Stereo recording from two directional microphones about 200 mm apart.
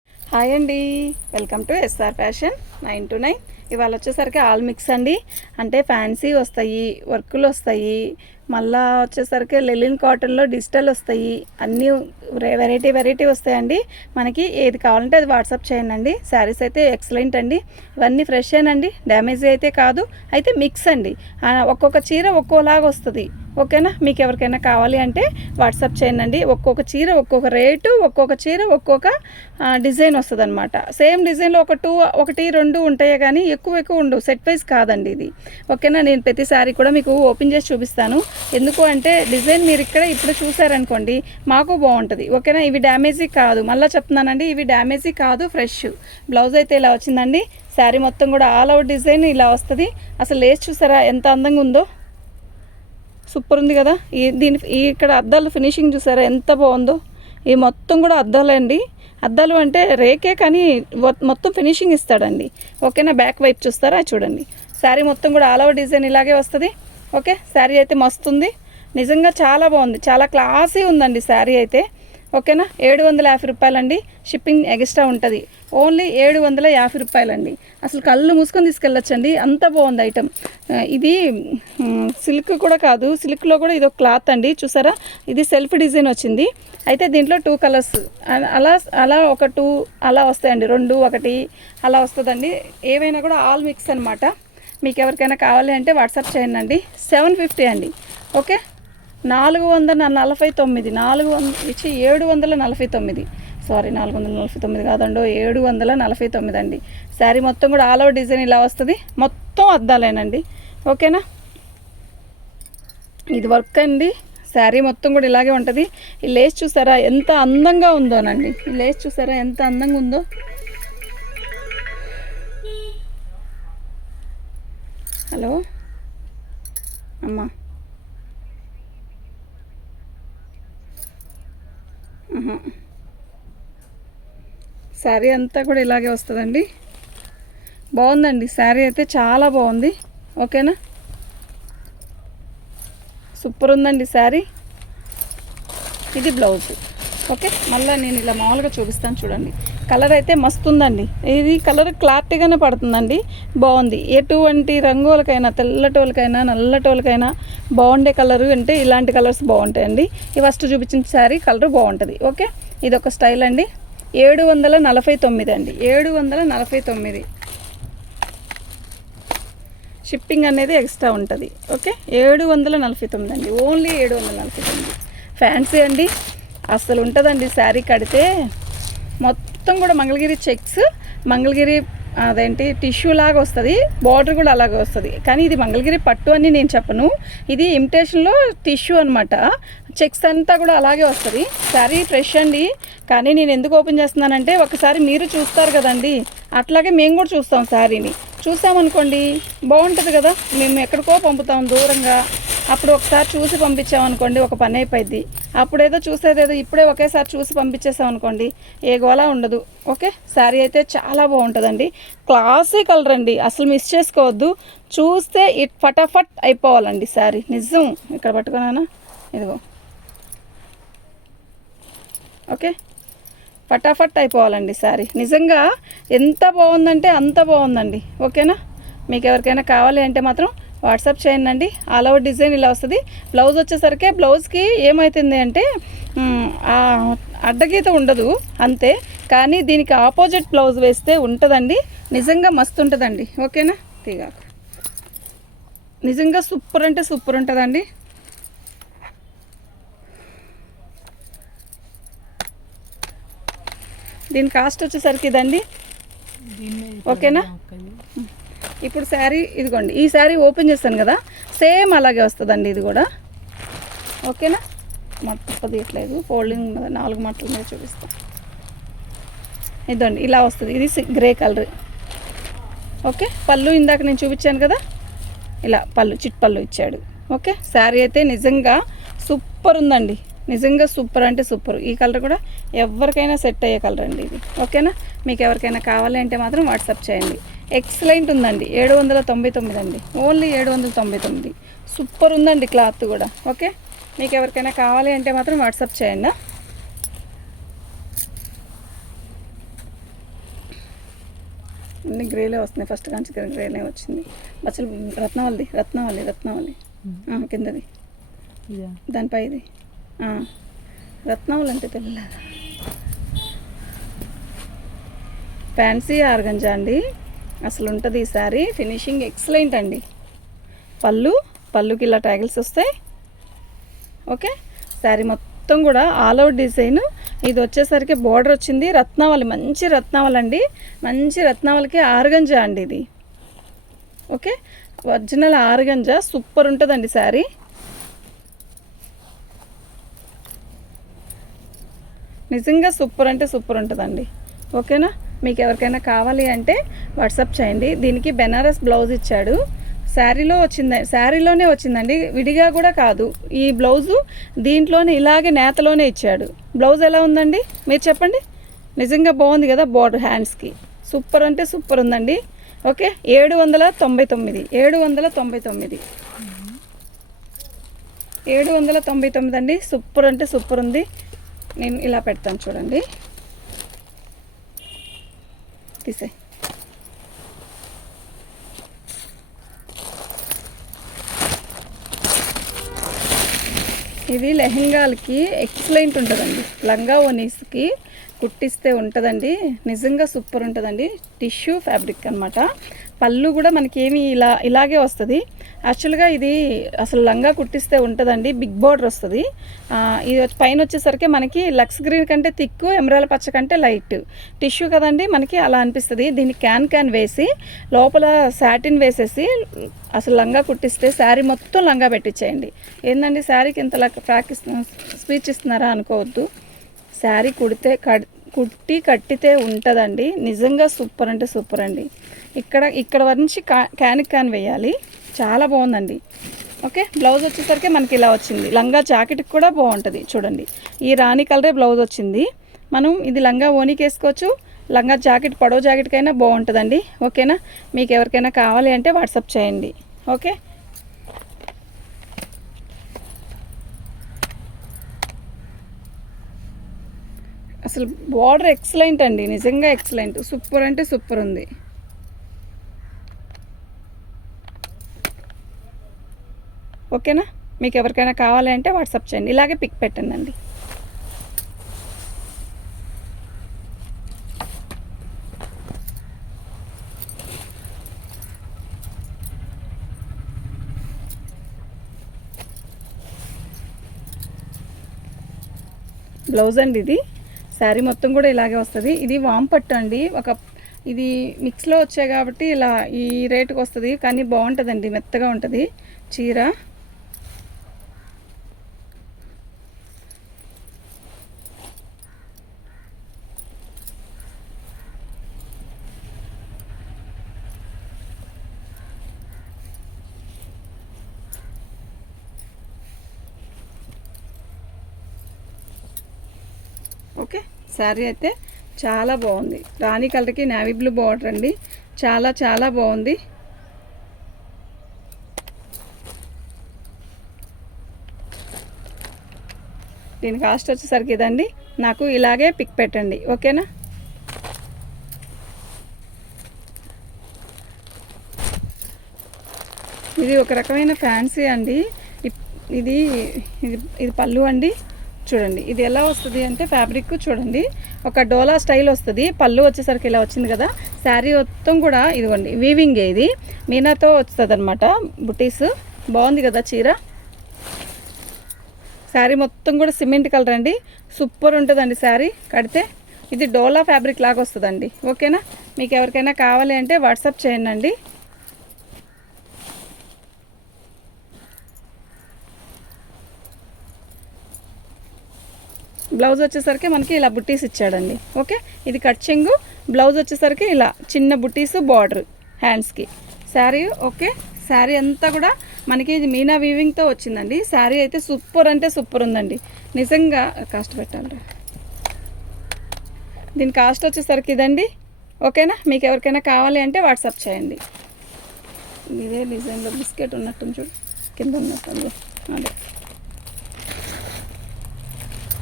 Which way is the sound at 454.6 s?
50° right (ahead or behind).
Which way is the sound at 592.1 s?
40° right (ahead or behind).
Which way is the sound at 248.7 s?
50° right (ahead or behind).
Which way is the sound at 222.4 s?
40° right (ahead or behind).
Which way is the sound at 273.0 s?
40° right (ahead or behind).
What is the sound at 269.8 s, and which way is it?
Speech, 45° right (ahead or behind).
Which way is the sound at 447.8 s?
45° right (ahead or behind).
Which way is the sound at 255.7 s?
35° left (ahead or behind).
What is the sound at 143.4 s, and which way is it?
Speech, 40° right (ahead or behind).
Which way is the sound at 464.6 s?
25° left (ahead or behind).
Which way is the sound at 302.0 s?
45° right (ahead or behind).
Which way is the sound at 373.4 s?
20° left (ahead or behind).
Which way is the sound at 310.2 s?
50° right (ahead or behind).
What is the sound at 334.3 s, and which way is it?
A woman's voice, 40° right (ahead or behind).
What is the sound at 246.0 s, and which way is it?
Speech, 40° right (ahead or behind).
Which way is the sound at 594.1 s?
60° right (ahead or behind).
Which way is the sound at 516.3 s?
10° left (ahead or behind).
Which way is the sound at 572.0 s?
40° right (ahead or behind).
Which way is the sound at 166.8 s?
50° right (ahead or behind).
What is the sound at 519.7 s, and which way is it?
Vehicle, 50° right (ahead or behind).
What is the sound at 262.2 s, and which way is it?
Speech, 40° right (ahead or behind).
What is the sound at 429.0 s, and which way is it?
Speech, 35° right (ahead or behind).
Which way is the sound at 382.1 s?
25° right (ahead or behind).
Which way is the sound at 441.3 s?
35° right (ahead or behind).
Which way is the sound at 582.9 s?
50° right (ahead or behind).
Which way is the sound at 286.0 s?
45° right (ahead or behind).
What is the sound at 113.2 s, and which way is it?
A woman's voice, 35° right (ahead or behind).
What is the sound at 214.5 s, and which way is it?
Speech, 30° right (ahead or behind).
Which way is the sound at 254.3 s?
45° right (ahead or behind).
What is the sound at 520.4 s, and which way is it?
A woman's voice, 45° right (ahead or behind).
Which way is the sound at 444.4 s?
50° right (ahead or behind).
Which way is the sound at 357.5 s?
35° right (ahead or behind).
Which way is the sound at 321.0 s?
35° right (ahead or behind).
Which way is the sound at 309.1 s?
50° right (ahead or behind).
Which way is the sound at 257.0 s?
35° right (ahead or behind).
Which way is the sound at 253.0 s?
55° right (ahead or behind).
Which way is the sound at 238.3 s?
40° right (ahead or behind).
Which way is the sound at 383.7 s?
45° right (ahead or behind).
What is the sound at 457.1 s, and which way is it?
A woman's voice, 40° right (ahead or behind).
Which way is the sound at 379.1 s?
60° left (ahead or behind).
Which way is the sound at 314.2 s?
55° right (ahead or behind).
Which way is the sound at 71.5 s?
40° right (ahead or behind).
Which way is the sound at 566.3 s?
40° right (ahead or behind).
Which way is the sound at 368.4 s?
45° right (ahead or behind).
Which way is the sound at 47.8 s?
40° right (ahead or behind).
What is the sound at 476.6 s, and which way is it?
Speech, 40° right (ahead or behind).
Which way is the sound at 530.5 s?
45° right (ahead or behind).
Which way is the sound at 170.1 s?
40° right (ahead or behind).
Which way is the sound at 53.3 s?
30° right (ahead or behind).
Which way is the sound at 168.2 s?
55° right (ahead or behind).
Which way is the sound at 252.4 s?
55° right (ahead or behind).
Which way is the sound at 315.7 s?
40° right (ahead or behind).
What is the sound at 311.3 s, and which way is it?
Speech, 45° right (ahead or behind).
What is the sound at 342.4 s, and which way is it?
A woman's voice, 40° right (ahead or behind).